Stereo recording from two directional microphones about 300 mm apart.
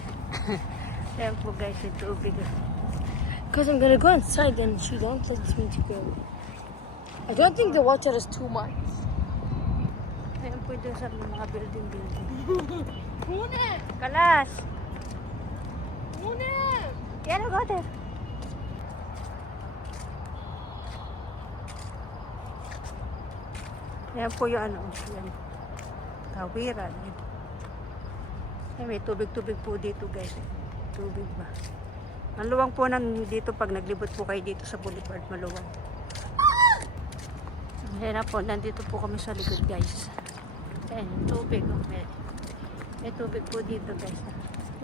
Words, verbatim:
Ayan po guys, yung tubig. Because I'm gonna go inside and she don't let me to go. I don't think the water is too much. Ayan po doon sa mga building-building. Muna! Kalas! Muna! Yan, go there. Ayan po yung ano, yan. Tawiran. Ay, may tubig-tubig po dito guys. Tubig ba? Maluwang po nan dito pag naglibot po kayo dito sa boulevard. Maluwang. Ayan na po, nandito po kami sa likod guys. Ayan, tubig. May, may tubig po dito guys.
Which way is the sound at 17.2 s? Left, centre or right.
Centre.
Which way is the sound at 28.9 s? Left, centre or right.
Centre.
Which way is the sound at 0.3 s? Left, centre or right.
Centre.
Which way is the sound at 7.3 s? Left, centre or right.
Left.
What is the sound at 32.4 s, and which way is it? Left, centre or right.
Speech, centre.